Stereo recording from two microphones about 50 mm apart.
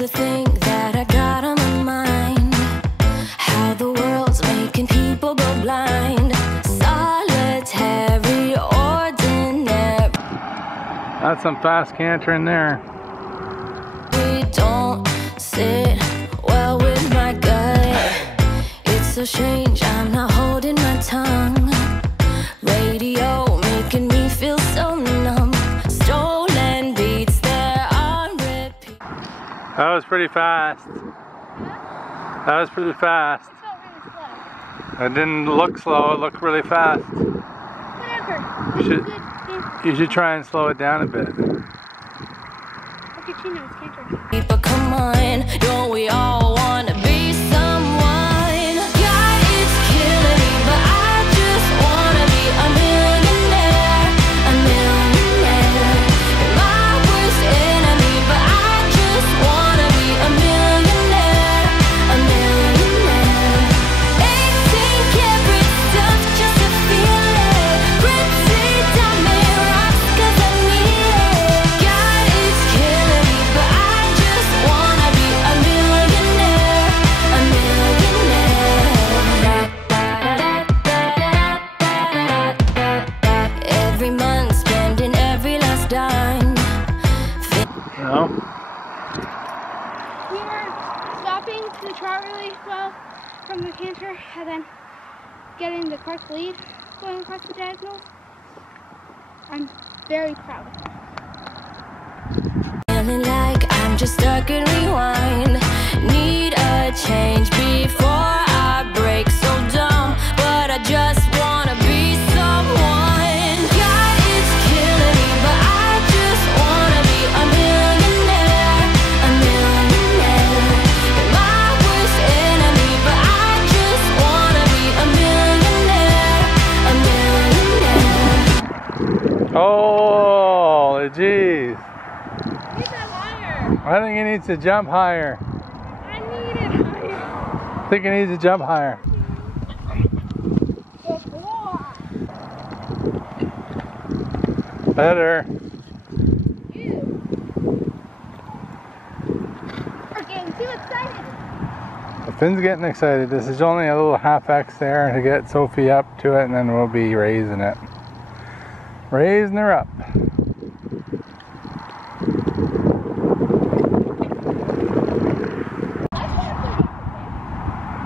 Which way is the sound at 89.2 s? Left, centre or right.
Left.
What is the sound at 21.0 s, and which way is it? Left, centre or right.
Music, centre.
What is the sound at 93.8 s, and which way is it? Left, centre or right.
Speech, left.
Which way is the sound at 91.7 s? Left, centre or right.
Left.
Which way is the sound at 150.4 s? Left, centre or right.
Left.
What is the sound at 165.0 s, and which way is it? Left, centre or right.
Boat, left.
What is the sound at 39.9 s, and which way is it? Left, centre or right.
Speech, left.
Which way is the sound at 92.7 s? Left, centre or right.
Centre.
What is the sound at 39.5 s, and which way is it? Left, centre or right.
Duck, left.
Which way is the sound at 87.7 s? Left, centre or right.
Left.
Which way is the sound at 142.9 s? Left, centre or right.
Right.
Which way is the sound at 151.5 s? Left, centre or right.
Left.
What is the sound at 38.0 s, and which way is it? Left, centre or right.
Vehicle, left.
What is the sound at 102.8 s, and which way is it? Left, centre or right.
Music, centre.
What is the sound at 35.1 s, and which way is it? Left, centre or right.
Speech, centre.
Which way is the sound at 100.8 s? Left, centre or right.
Centre.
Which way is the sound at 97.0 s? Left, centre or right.
Left.